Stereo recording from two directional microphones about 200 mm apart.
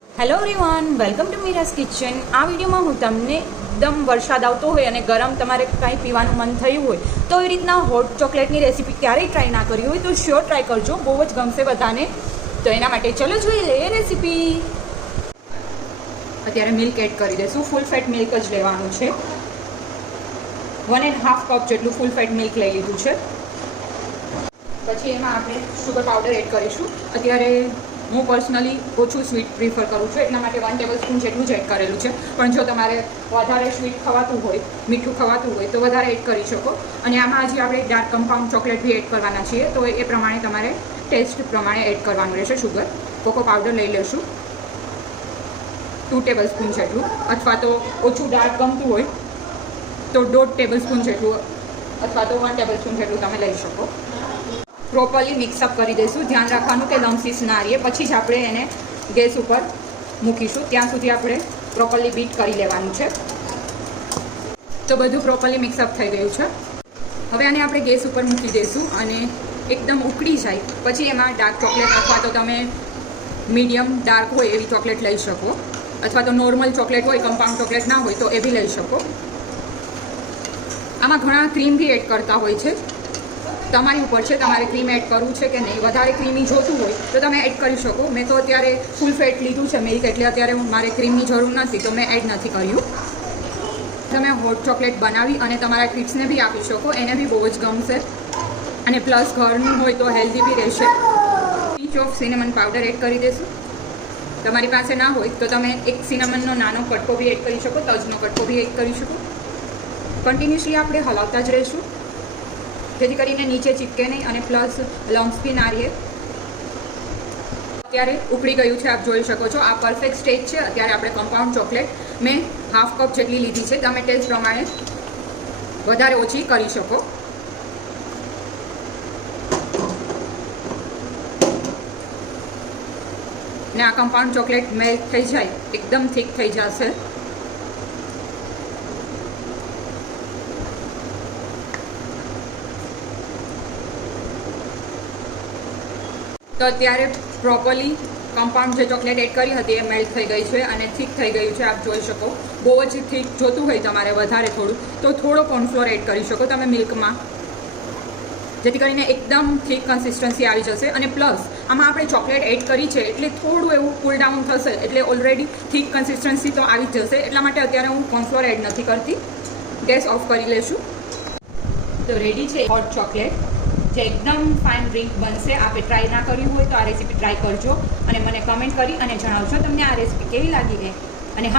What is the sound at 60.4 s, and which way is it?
A woman's voice, 45° left (ahead or behind).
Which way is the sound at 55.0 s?
45° left (ahead or behind).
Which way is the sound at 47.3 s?
60° left (ahead or behind).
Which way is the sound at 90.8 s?
60° left (ahead or behind).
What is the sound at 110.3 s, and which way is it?
A woman's voice, 50° left (ahead or behind).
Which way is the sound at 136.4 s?
60° left (ahead or behind).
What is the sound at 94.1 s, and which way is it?
A woman's voice, 60° left (ahead or behind).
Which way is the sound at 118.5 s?
55° left (ahead or behind).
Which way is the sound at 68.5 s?
60° left (ahead or behind).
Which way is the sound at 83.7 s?
55° left (ahead or behind).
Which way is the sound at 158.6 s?
60° left (ahead or behind).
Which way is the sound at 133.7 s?
60° left (ahead or behind).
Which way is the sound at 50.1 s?
55° left (ahead or behind).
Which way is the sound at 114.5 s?
50° left (ahead or behind).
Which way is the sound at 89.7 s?
50° left (ahead or behind).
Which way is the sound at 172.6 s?
35° left (ahead or behind).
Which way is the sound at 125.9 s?
60° left (ahead or behind).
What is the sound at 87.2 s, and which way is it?
Speech, 60° left (ahead or behind).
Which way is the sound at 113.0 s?
45° left (ahead or behind).